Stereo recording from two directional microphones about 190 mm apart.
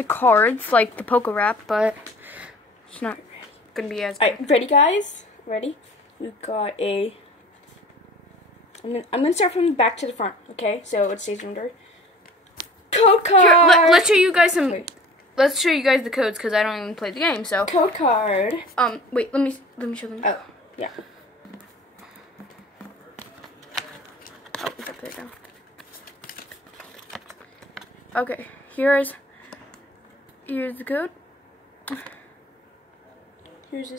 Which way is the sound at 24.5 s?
Centre (ahead or behind).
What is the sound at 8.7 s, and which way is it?
A woman's voice, 35° left (ahead or behind).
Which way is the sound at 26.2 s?
50° left (ahead or behind).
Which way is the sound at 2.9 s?
5° left (ahead or behind).